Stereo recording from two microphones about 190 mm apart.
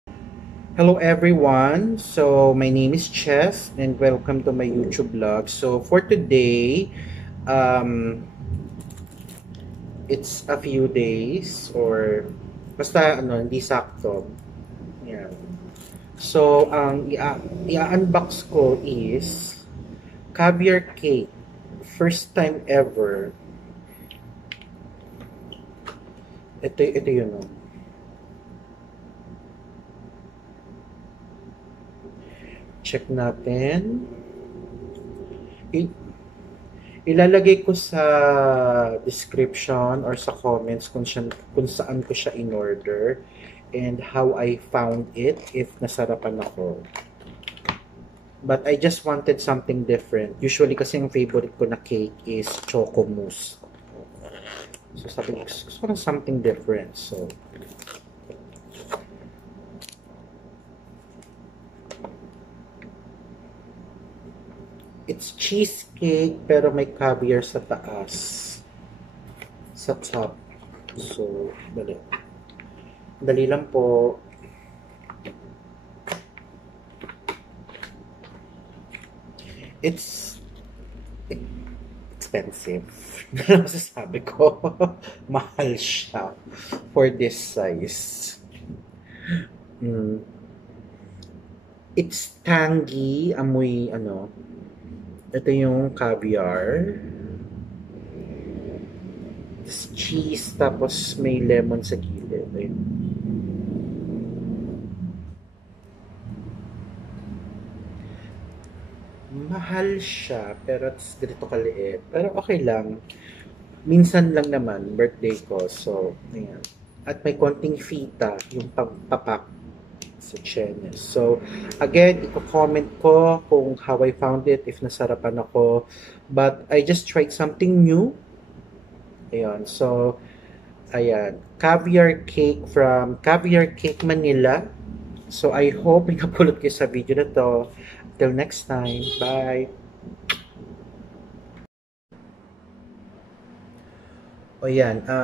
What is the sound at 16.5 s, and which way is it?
Speech, 5° right (ahead or behind).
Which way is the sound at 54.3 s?
5° left (ahead or behind).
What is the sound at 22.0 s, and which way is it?
Speech, 5° right (ahead or behind).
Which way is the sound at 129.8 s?
Centre (ahead or behind).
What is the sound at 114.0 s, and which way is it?
Speech, 5° right (ahead or behind).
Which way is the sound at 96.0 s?
5° right (ahead or behind).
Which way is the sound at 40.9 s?
15° right (ahead or behind).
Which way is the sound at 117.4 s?
5° right (ahead or behind).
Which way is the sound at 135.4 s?
5° left (ahead or behind).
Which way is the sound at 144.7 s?
5° left (ahead or behind).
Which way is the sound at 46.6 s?
35° right (ahead or behind).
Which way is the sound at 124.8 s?
Centre (ahead or behind).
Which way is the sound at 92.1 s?
Centre (ahead or behind).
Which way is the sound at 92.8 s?
15° left (ahead or behind).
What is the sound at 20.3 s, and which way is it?
A man's voice, 10° right (ahead or behind).